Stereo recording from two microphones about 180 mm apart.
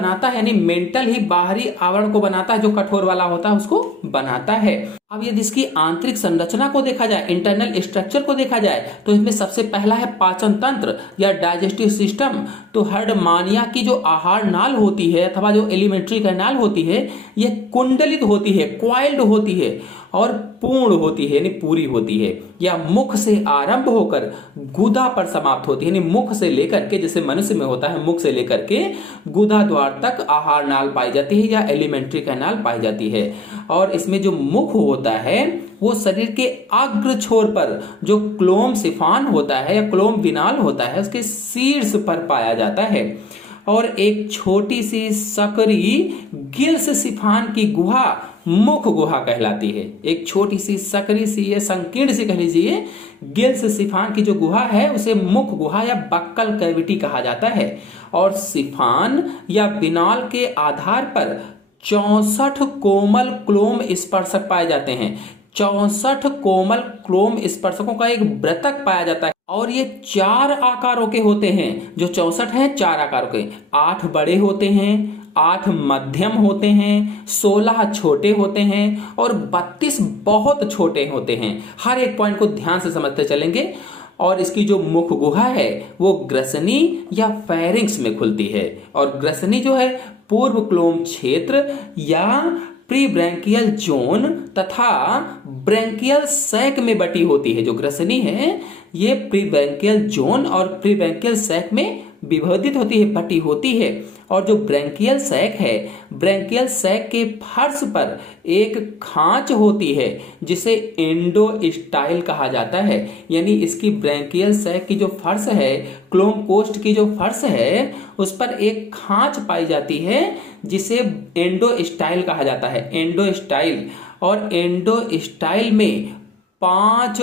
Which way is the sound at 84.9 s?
25° left (ahead or behind).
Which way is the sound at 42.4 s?
35° left (ahead or behind).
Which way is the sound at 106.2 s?
35° left (ahead or behind).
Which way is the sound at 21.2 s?
30° left (ahead or behind).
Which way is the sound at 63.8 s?
30° left (ahead or behind).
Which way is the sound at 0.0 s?
30° left (ahead or behind).